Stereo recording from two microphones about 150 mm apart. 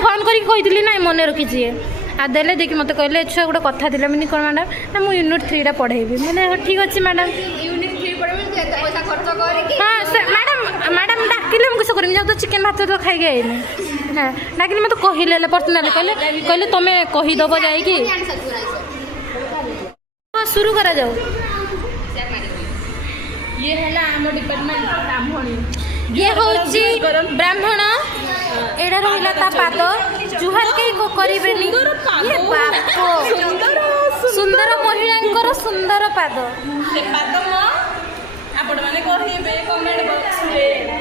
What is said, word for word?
phone करके कही ना मन रखी आदेले देखिए मत कहले छुआ गोटे कथा दिला मैंने कौन मैडम ना मुझे यूनिट थ्री टा पढ़ेबी मैंने ठीक अच्छे मैडम यूनिट थ्री हाँ से मैडम मैडम डाकिले मुझे करमी जाऊ तो चिकेन भात तो खाई आईनी हाँ डाकिले मत कहले पर्सनाली कहले कहले तुम कहीदेव जाकि हाँ शुरू करा जाओ ये है आम डिपार्टमेंट ब्राह्मण ये हूँ ब्राह्मण एड़ा रहा ता पाद जुहार कहीं करें ये बाप सुंदर महिला सुंदर पाद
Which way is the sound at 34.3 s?
25° left (ahead or behind).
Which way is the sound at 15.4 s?
25° left (ahead or behind).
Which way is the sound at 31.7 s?
35° right (ahead or behind).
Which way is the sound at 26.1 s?
Centre (ahead or behind).